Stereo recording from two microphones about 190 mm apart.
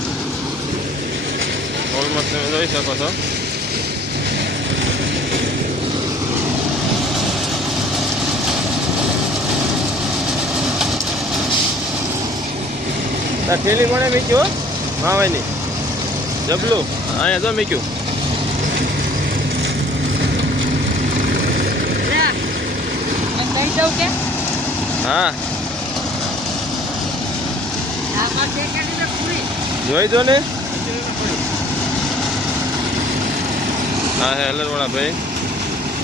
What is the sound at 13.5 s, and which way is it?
Speech, 15° right (ahead or behind).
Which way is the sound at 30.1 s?
25° right (ahead or behind).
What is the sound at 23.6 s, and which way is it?
Vehicle, 10° right (ahead or behind).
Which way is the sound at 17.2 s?
5° left (ahead or behind).